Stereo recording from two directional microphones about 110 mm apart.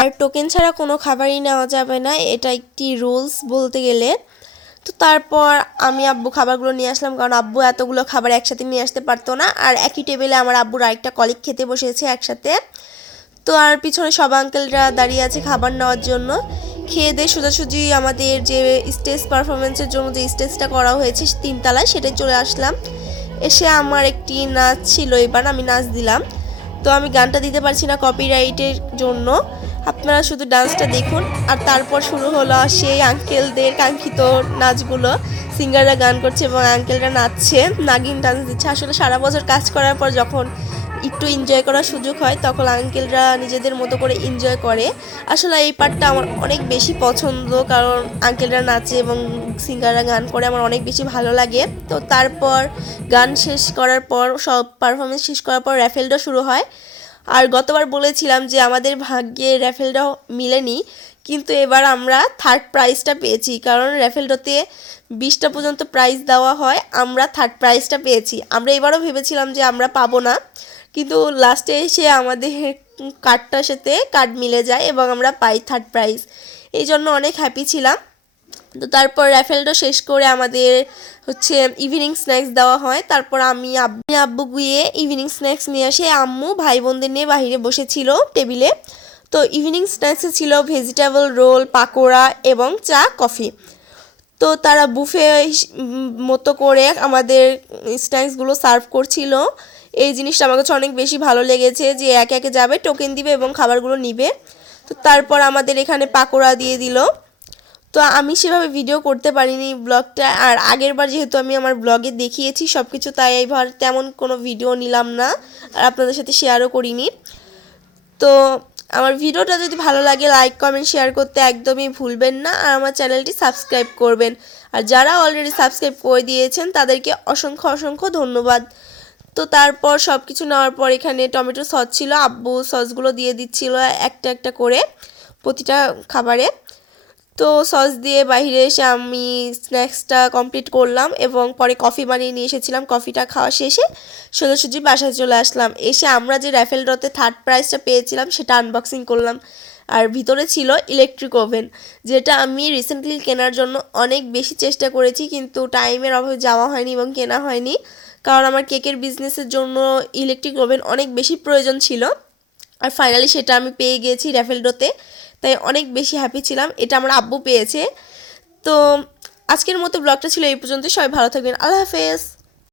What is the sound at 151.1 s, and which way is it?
A woman's voice, 25° left (ahead or behind).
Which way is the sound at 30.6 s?
Centre (ahead or behind).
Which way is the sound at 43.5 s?
25° left (ahead or behind).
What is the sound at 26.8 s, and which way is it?
A woman's voice, 35° left (ahead or behind).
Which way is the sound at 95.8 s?
15° left (ahead or behind).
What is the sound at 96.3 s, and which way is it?
A woman's voice, 25° left (ahead or behind).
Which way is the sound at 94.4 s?
25° left (ahead or behind).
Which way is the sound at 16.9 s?
55° left (ahead or behind).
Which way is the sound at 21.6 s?
35° left (ahead or behind).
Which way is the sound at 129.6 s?
35° left (ahead or behind).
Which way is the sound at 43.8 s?
Centre (ahead or behind).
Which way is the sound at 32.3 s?
40° left (ahead or behind).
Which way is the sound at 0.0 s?
50° left (ahead or behind).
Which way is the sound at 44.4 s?
30° left (ahead or behind).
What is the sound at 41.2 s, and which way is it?
A woman's voice, 30° left (ahead or behind).